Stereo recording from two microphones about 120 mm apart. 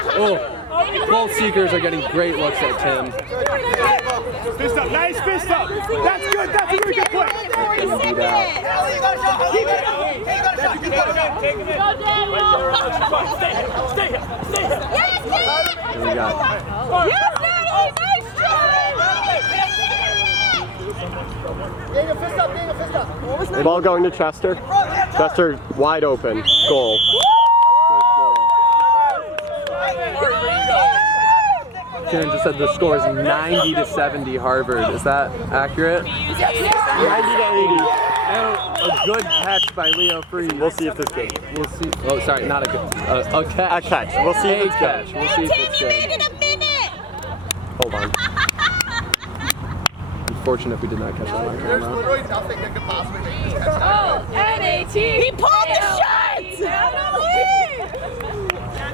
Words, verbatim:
Oh, both seekers are getting great looks at Tim. Fist up, nice fist up. That's good, that's a really good play. Keep it up. Stay here, stay here, stay here. Yes, Dad! Here we go. Yes, Daddy, nice try! Daniel, fist up, Daniel, fist up. Ball going to Chester. Chester wide open. Goal. Karen just said the score is ninety to seventy Harvard. Is that accurate? ninety to eighty. And a good catch by Leo Freeze. We'll see if it's good. We'll see. Oh, sorry, not a good. Uh, a catch. A catch. We'll see if it's catch. Good. We'll see if it's good. Made it a minute. Hold on. Unfortunate if we did not catch that on camera. There's literally nothing that could possibly make this catch. Oh, N A T. He pulled the shot.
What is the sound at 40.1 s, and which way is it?
Speech, 35° right (ahead or behind).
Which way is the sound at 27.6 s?
40° right (ahead or behind).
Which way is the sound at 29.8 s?
25° left (ahead or behind).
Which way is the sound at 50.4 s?
45° right (ahead or behind).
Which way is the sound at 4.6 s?
35° right (ahead or behind).